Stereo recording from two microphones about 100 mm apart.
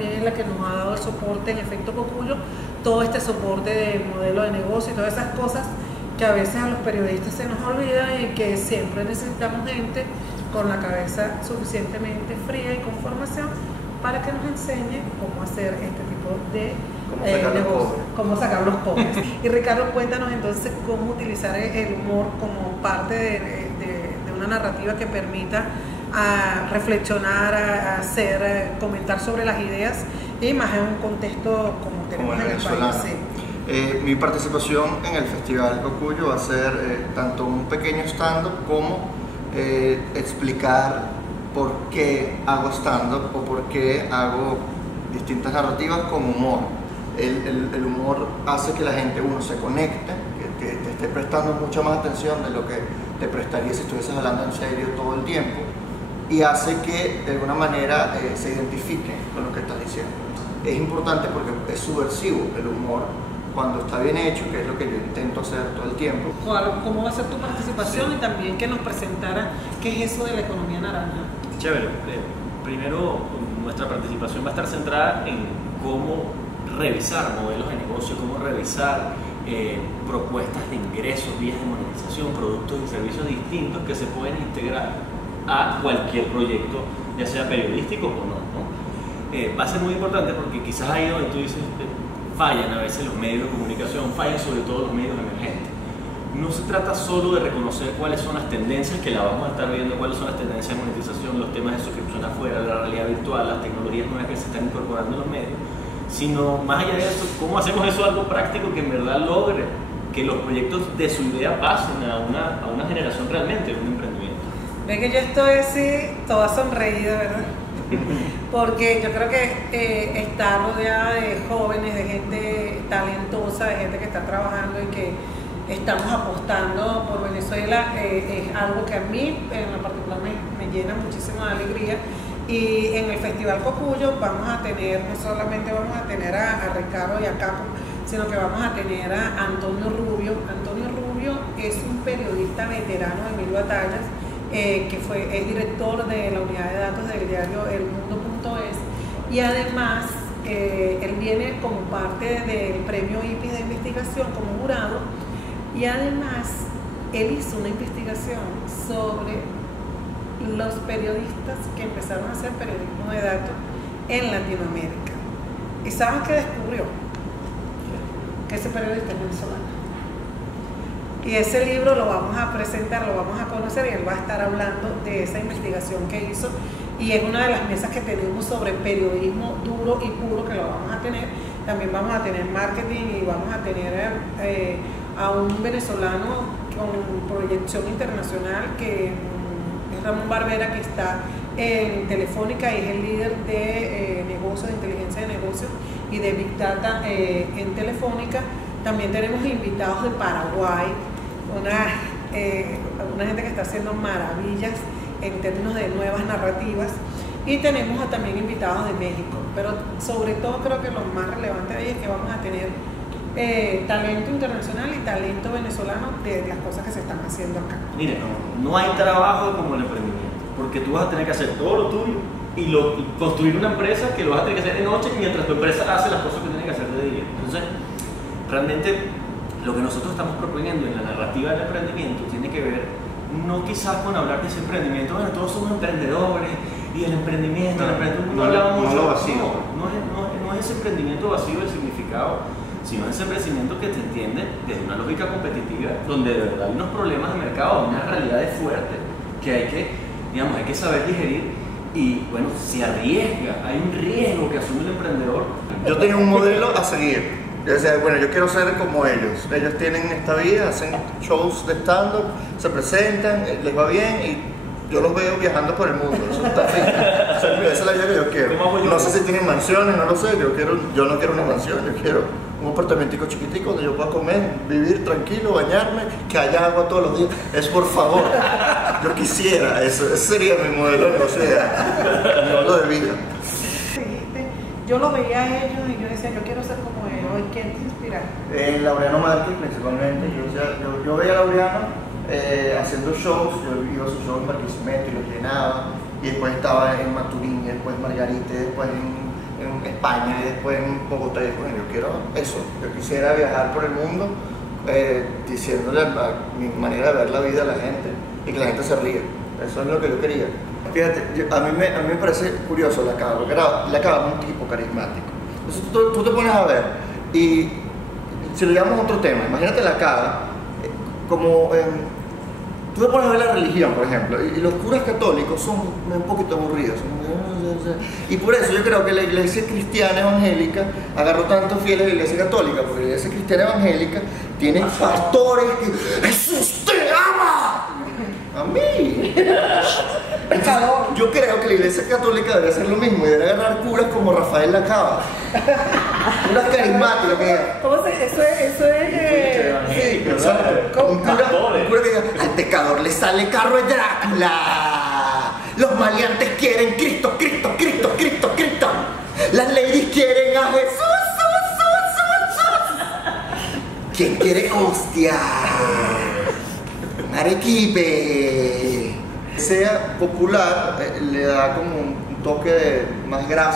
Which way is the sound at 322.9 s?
Centre (ahead or behind).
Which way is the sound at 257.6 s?
5° right (ahead or behind).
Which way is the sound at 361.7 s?
Centre (ahead or behind).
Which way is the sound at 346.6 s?
5° right (ahead or behind).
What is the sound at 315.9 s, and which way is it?
A man's voice, 5° right (ahead or behind).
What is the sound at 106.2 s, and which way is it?
A man's voice, 5° right (ahead or behind).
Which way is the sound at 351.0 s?
5° right (ahead or behind).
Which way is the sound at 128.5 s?
5° right (ahead or behind).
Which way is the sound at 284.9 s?
10° left (ahead or behind).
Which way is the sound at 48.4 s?
Centre (ahead or behind).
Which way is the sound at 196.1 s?
5° right (ahead or behind).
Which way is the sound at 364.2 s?
Centre (ahead or behind).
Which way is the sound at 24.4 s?
Centre (ahead or behind).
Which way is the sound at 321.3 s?
Centre (ahead or behind).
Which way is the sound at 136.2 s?
Centre (ahead or behind).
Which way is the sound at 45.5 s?
Centre (ahead or behind).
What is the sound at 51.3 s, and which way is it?
A man's voice, centre (ahead or behind).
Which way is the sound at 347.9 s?
15° right (ahead or behind).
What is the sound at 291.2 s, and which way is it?
A man's voice, 20° left (ahead or behind).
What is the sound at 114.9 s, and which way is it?
A woman's voice, centre (ahead or behind).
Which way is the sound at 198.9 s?
Centre (ahead or behind).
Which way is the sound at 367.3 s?
Centre (ahead or behind).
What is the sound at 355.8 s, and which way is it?
Speech, centre (ahead or behind).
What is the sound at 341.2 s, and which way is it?
Speech, centre (ahead or behind).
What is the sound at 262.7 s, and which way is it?
Speech, 5° right (ahead or behind).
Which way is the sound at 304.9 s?
Centre (ahead or behind).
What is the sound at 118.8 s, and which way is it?
Speech, centre (ahead or behind).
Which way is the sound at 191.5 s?
Centre (ahead or behind).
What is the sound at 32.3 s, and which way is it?
A woman's voice, centre (ahead or behind).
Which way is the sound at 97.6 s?
10° right (ahead or behind).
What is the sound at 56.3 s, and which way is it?
A man's voice, centre (ahead or behind).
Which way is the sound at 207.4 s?
Centre (ahead or behind).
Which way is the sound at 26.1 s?
Centre (ahead or behind).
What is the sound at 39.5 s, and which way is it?
A woman's voice, 5° left (ahead or behind).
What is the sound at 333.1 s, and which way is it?
Speech, centre (ahead or behind).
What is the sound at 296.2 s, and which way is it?
A man's voice, 5° left (ahead or behind).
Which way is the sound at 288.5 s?
20° left (ahead or behind).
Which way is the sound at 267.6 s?
Centre (ahead or behind).